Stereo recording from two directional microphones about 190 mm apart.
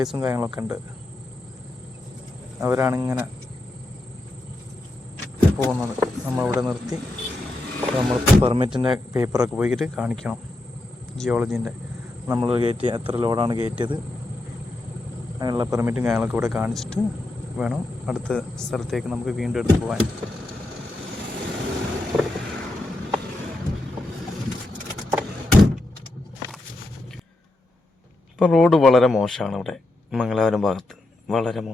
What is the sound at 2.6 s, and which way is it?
Speech, 15° right (ahead or behind).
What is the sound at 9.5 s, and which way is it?
Speech, centre (ahead or behind).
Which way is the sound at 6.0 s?
5° right (ahead or behind).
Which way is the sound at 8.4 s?
30° right (ahead or behind).